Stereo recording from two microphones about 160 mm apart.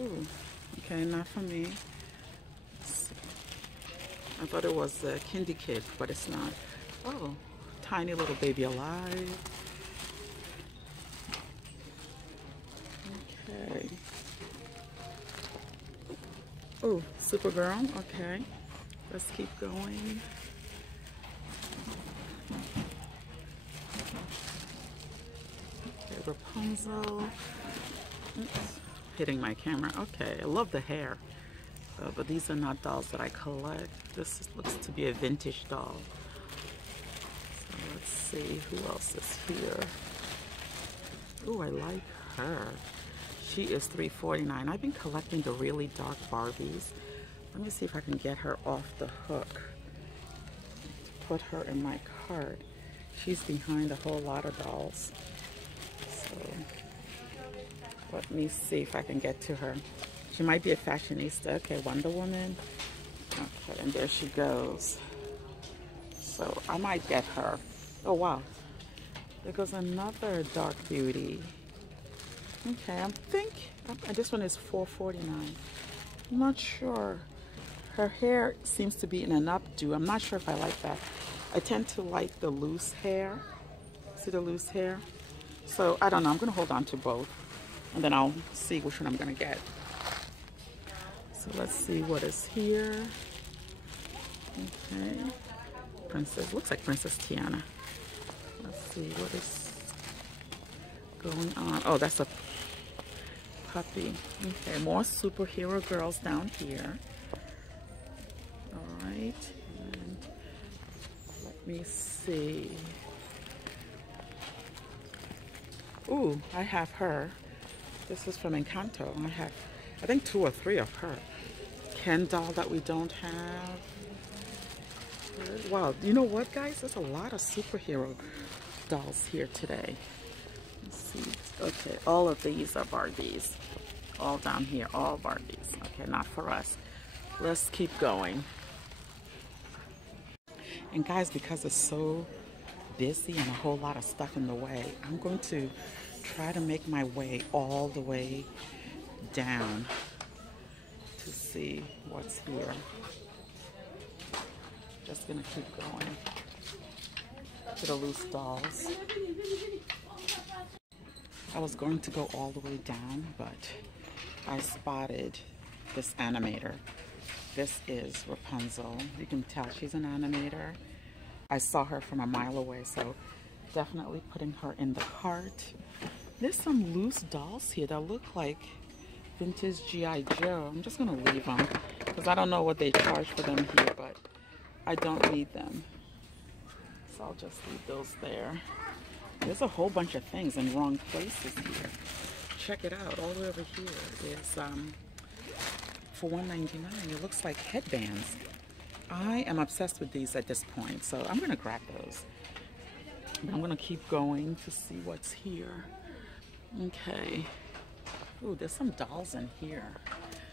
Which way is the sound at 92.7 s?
20° left (ahead or behind).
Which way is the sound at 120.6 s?
15° left (ahead or behind).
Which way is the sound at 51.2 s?
20° left (ahead or behind).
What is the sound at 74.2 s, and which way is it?
Speech, 5° right (ahead or behind).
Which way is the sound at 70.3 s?
10° right (ahead or behind).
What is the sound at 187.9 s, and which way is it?
Speech, centre (ahead or behind).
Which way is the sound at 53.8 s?
15° left (ahead or behind).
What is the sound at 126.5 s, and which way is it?
Speech, 5° left (ahead or behind).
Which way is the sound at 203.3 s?
5° right (ahead or behind).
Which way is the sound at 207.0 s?
10° left (ahead or behind).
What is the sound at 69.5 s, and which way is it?
Speech, 10° right (ahead or behind).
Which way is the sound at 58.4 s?
10° left (ahead or behind).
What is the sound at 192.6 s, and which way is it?
Speech, 5° right (ahead or behind).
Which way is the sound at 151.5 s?
5° left (ahead or behind).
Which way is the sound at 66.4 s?
Centre (ahead or behind).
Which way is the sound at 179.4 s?
15° left (ahead or behind).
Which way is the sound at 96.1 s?
10° left (ahead or behind).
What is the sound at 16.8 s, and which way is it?
Speech, 10° right (ahead or behind).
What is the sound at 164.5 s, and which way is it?
Speech, 5° left (ahead or behind).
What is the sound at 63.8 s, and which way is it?
Speech, 15° left (ahead or behind).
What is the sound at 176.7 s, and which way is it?
Speech, 10° left (ahead or behind).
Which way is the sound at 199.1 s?
Centre (ahead or behind).